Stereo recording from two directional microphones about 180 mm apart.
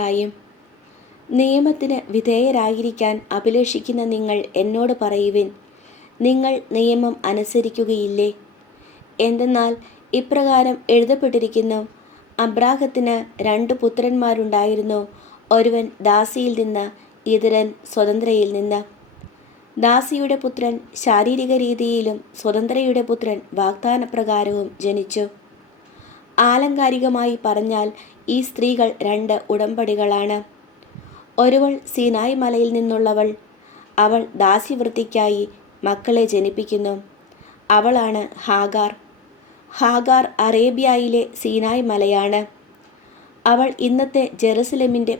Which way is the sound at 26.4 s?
45° left (ahead or behind).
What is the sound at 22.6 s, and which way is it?
A woman's voice, 40° left (ahead or behind).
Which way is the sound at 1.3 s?
40° left (ahead or behind).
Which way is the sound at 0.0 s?
40° left (ahead or behind).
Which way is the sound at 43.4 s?
45° left (ahead or behind).